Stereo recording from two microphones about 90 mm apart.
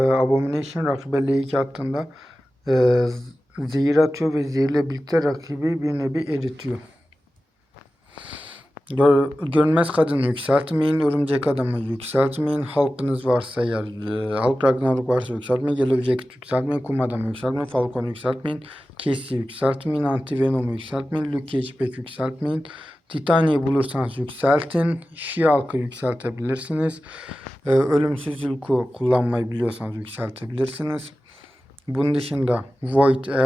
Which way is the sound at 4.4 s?
35° right (ahead or behind).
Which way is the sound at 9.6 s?
15° right (ahead or behind).